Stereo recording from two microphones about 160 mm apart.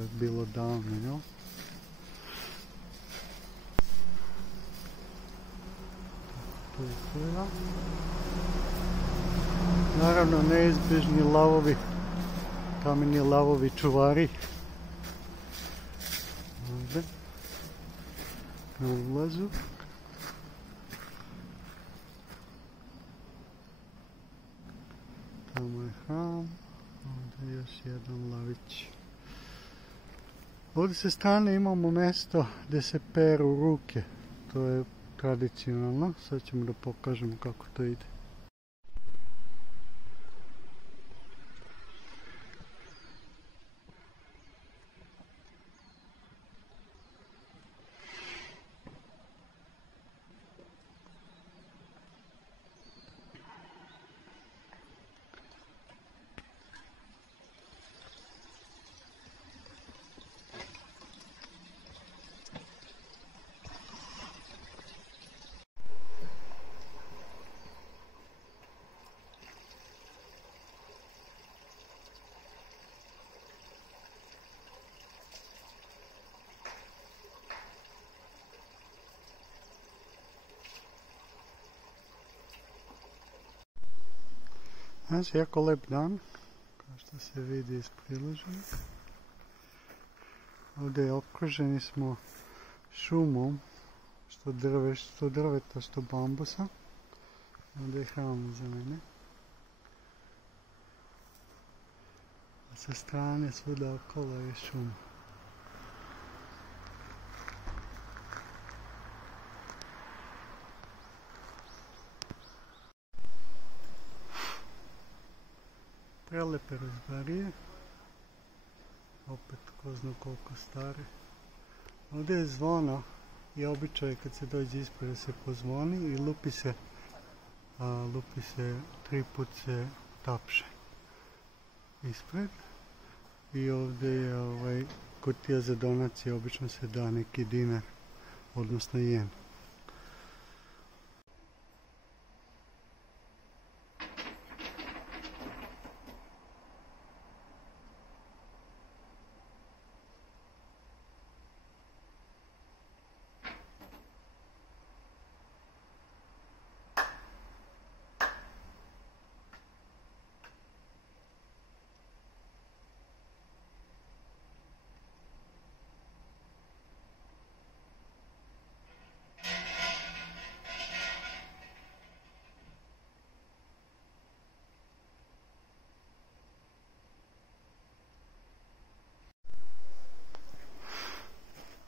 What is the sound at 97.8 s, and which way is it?
Speech, 40° right (ahead or behind).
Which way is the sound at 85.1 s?
5° left (ahead or behind).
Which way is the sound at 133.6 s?
Centre (ahead or behind).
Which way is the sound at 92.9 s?
15° right (ahead or behind).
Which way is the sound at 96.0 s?
40° right (ahead or behind).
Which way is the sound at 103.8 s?
80° right.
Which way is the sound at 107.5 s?
90° right.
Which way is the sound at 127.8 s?
20° right (ahead or behind).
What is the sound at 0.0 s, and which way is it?
Speech, centre (ahead or behind).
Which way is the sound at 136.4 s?
5° left (ahead or behind).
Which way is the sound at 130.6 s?
Centre (ahead or behind).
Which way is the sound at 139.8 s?
Centre (ahead or behind).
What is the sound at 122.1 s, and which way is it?
Speech, 20° right (ahead or behind).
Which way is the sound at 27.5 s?
Centre (ahead or behind).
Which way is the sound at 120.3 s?
20° right (ahead or behind).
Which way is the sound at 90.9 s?
Centre (ahead or behind).